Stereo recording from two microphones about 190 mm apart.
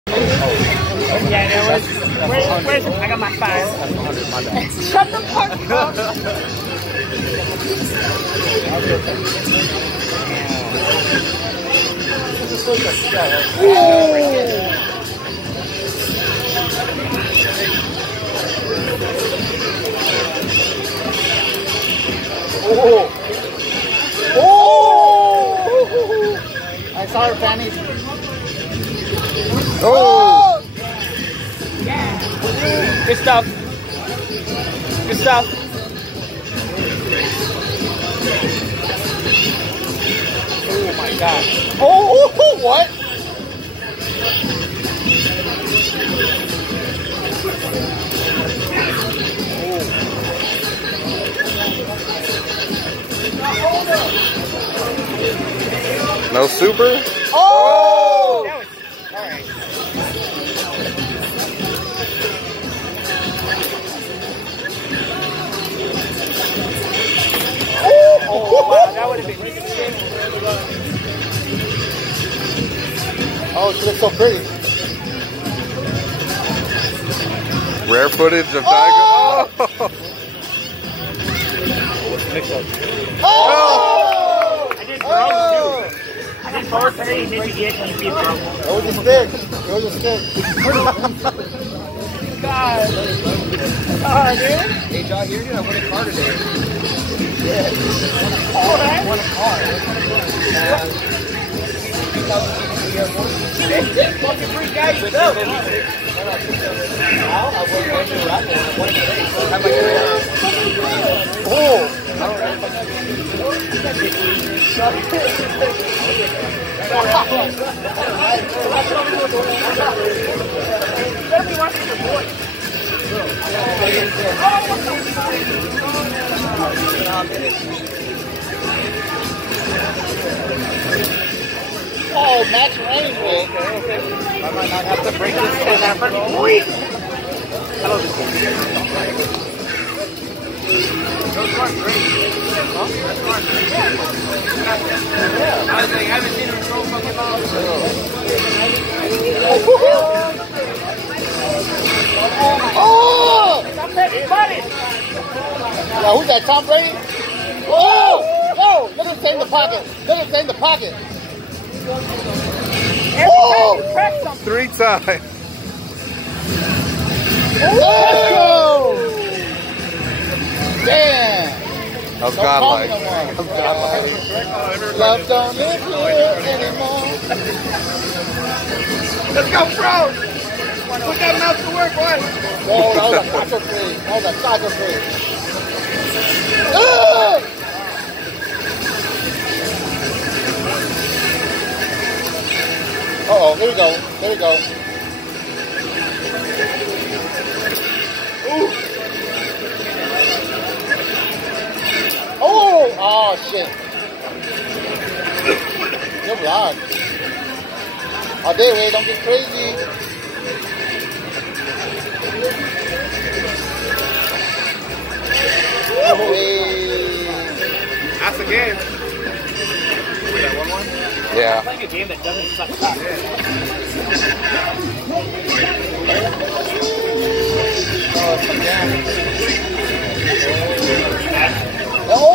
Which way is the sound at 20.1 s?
25° right (ahead or behind).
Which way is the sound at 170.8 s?
20° right (ahead or behind).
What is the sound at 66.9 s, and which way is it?
Music, 25° right (ahead or behind).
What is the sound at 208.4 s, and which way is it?
Speech, 20° right (ahead or behind).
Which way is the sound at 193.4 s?
25° right (ahead or behind).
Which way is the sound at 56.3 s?
10° right (ahead or behind).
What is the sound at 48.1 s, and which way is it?
Music, 25° right (ahead or behind).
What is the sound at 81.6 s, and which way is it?
Music, 20° right (ahead or behind).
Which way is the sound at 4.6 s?
Centre (ahead or behind).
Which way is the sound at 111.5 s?
20° right (ahead or behind).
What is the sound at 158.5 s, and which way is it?
Speech, 25° right (ahead or behind).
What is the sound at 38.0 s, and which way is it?
Music, 25° right (ahead or behind).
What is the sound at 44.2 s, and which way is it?
Music, 25° right (ahead or behind).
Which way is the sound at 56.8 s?
25° right (ahead or behind).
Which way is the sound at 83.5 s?
20° right (ahead or behind).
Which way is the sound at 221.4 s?
20° right (ahead or behind).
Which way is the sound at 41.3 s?
25° right (ahead or behind).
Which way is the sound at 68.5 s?
20° right (ahead or behind).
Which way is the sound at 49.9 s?
25° right (ahead or behind).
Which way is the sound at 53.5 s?
25° right (ahead or behind).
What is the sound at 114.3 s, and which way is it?
Speech, 20° right (ahead or behind).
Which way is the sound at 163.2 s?
25° right (ahead or behind).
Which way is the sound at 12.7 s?
20° right (ahead or behind).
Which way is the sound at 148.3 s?
20° right (ahead or behind).